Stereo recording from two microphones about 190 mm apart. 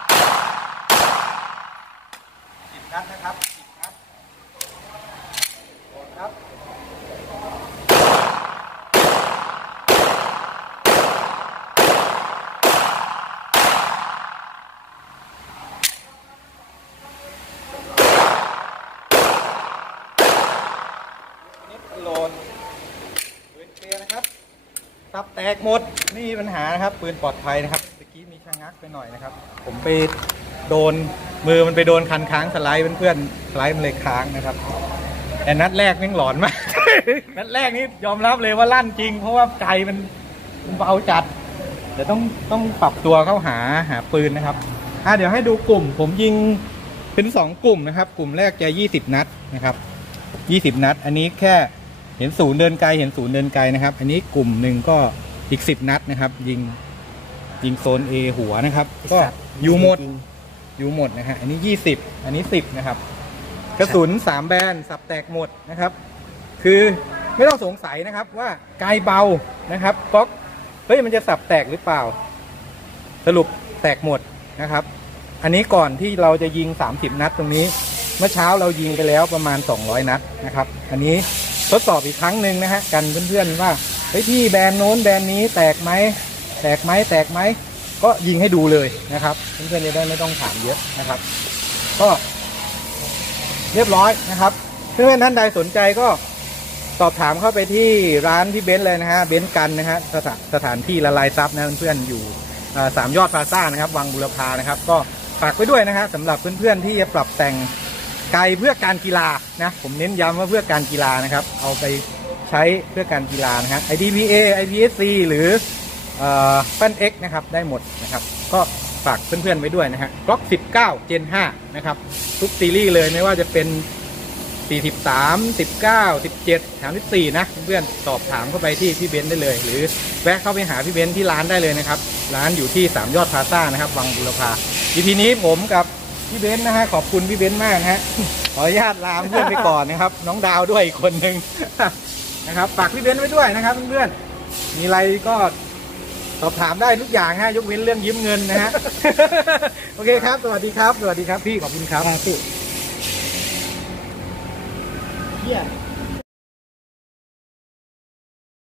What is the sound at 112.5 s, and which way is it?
Speech, 10° left (ahead or behind).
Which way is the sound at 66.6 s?
15° left (ahead or behind).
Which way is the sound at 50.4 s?
40° left (ahead or behind).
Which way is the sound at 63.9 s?
15° left (ahead or behind).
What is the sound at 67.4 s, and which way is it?
A man's voice, 15° left (ahead or behind).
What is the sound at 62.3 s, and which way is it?
A man's voice, 10° left (ahead or behind).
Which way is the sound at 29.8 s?
15° left (ahead or behind).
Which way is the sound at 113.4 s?
10° left (ahead or behind).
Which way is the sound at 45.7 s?
30° left (ahead or behind).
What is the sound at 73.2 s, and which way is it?
A man's voice, 10° left (ahead or behind).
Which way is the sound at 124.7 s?
5° left (ahead or behind).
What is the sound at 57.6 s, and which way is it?
Speech, 40° left (ahead or behind).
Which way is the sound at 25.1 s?
5° left (ahead or behind).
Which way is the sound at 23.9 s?
5° right (ahead or behind).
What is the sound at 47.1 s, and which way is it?
Speech, 55° left (ahead or behind).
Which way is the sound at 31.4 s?
Centre (ahead or behind).